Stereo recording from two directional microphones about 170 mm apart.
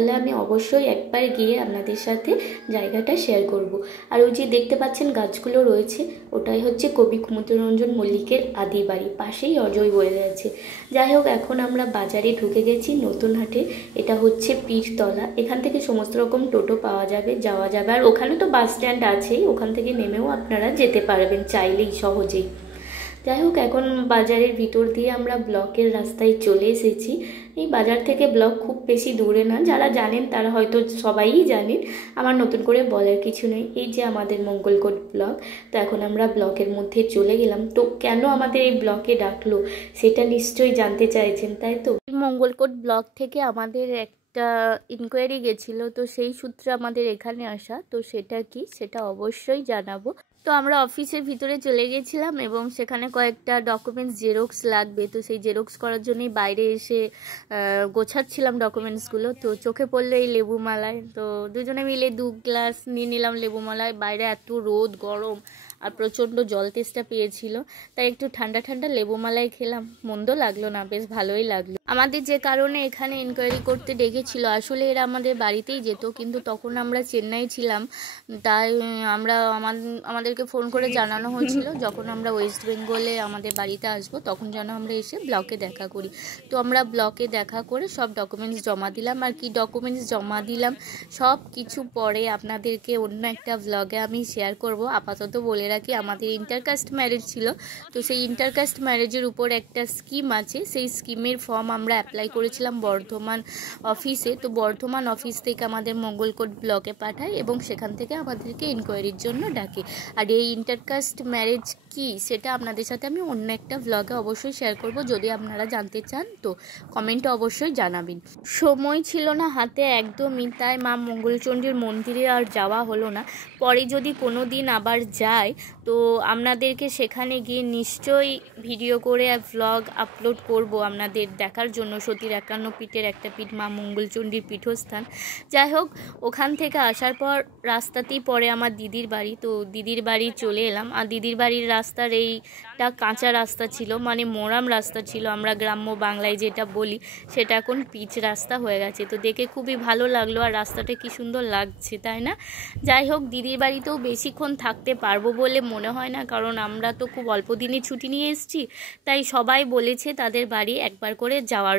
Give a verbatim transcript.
তাহলে আমি অবশ্যই একবার গিয়ে আপনাদের সাথে জায়গাটা শেয়ার করব। আর ওই যে দেখতে পাচ্ছেন গাছগুলো রয়েছে, ওটাই হচ্ছে কবি কুমুদরঞ্জন মল্লিকের আদি বাড়ি, পাশেই অজয় বয়ে আছে। যাই হোক, এখন আমরা বাজারে ঢুকে গেছি, নতুন হাটে। এটা হচ্ছে পীরতলা, এখান থেকে সমস্ত রকম টোটো পাওয়া যাবে, যাওয়া যাবে। আর ওখানে তো বাস স্ট্যান্ড আছেই, ওখান থেকে নেমেও আপনারা যেতে পারবেন চাইলেই, সহজেই। যাই হোক, এখন বাজারের ভিতর দিয়ে আমরা ব্লকের রাস্তায় চলে এসেছি। এই বাজার থেকে ব্লক খুব বেশি দূরে না, যারা জানেন তারা হয়তো সবাই জানেন, আমার নতুন করে বলার কিছু নেই। এই যে আমাদের মঙ্গলকোট ব্লক, তো এখন আমরা ব্লকের মধ্যে চলে গেলাম। তো কেন আমাদের এই ব্লকে ডাকলো সেটা নিশ্চয়ই জানতে চাইছেন, তাই তো? মঙ্গলকোট ব্লক থেকে আমাদের একটা ইনকোয়ারি গেছিলো, তো সেই সূত্রে আমাদের এখানে আসা। তো সেটা কি, সেটা অবশ্যই জানাবো। তো আমরা অফিসের ভিতরে চলে গেছিলাম এবং সেখানে কয়েকটা ডকুমেন্টস জেরক্স লাগবে, তো সেই জেরক্স করার জন্যই বাইরে এসে গোছাচ্ছিলাম ডকুমেন্টসগুলো। তো চোখে পড়লো এই লেবু মালায়, তো দুজনে মিলে দু গ্লাস নিয়ে নিলাম লেবু মালায়। বাইরে এত রোদ, গরম আর প্রচণ্ড জল তেষ্টা পেয়েছিল, তাই একটু ঠান্ডা ঠান্ডা লেবু মালাই খেলাম। মন্দ লাগলো না, বেশ ভালোই লাগলো। আমাদের যে কারণে এখানে ইনকোয়ারি করতে ডেকেছিল, আসলে এরা আমাদের বাড়িতেই যেত, কিন্তু তখন আমরা চেন্নাই ছিলাম, তাই আমরা আমাদেরকে ফোন করে জানানো হয়েছিল যখন আমরা ওয়েস্ট বেঙ্গলে আমাদের বাড়িতে আসবো তখন যেন আমরা এসে ব্লকে দেখা করি। তো আমরা ব্লকে দেখা করে সব ডকুমেন্টস জমা দিলাম। আর কি ডকুমেন্টস জমা দিলাম সব কিছু পরে আপনাদেরকে অন্য একটা ব্লগে আমি শেয়ার করব। আপাতত বলে রাখি, আমাদের ইন্টারকাস্ট ম্যারেজ ছিল, তো সেই ইন্টারকাস্ট ম্যারেজের উপর একটা স্কিম আছে, সেই স্কিমের ফর্ম আমরা অ্যাপ্লাই করেছিলাম বর্ধমান অফিসে। তো বর্ধমান অফিস থেকে আমাদের মঙ্গলকোট ব্লকে পাঠায় এবং সেখান থেকে আমাদেরকে ইনকোয়ারির জন্য ডাকে। আর এই ইন্টারকাস্ট ম্যারেজ কি সেটা আপনাদের সাথে আমি অন্য একটা ব্লগে অবশ্যই শেয়ার করব, যদি আপনারা জানতে চান তো কমেন্টে অবশ্যই জানাবেন। সময় ছিল না হাতে একদমই, তাই মা মঙ্গলচণ্ডীর মন্দিরে আর যাওয়া হলো না। পরে যদি কোনো দিন আবার যায় তো আপনাদেরকে সেখানে গিয়ে নিশ্চয়ই ভিডিও করে ব্লগ আপলোড করব আপনাদের দেখার জন্য। সতীর একান্ন পীঠের একটা পীঠ মা মঙ্গলচণ্ডীর পীঠস্থান। যাই হোক, ওখান থেকে আসার পর রাস্তাতেই পরে আমার দিদির বাড়ি, তো দিদির বাড়ি চলে এলাম। আর দিদির বাড়ির রাস্তার এইটা কাঁচা রাস্তা ছিল, মানে মোরাম রাস্তা ছিল, আমরা গ্রাম্য বাংলায় যেটা বলি, সেটা এখন পিচ রাস্তা হয়ে গেছে। তো দেখে খুবই ভালো লাগলো, আর রাস্তাটা কি সুন্দর লাগছে, তাই না? যাই হোক, দিদির বাড়িতেও বেশিক্ষণ থাকতে পারবো বলে মনে হয় না, কারণ আমরা তো খুব অল্প দিনে ছুটি নিয়ে এসেছি, তাই সবাই বলেছে তাদের বাড়ি একবার করে যাওয়ার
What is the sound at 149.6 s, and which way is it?
A woman's voice, 15° right (ahead or behind).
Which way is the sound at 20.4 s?
15° right (ahead or behind).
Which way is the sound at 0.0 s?
20° right (ahead or behind).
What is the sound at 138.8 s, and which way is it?
A woman's voice, 15° right (ahead or behind).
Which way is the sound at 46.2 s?
15° right (ahead or behind).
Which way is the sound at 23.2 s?
15° right (ahead or behind).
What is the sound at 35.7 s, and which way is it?
A woman's voice, 20° right (ahead or behind).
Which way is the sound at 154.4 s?
5° right (ahead or behind).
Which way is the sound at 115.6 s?
25° right (ahead or behind).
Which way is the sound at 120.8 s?
10° right (ahead or behind).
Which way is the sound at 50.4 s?
25° right (ahead or behind).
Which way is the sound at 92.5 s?
25° right (ahead or behind).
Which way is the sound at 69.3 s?
20° right (ahead or behind).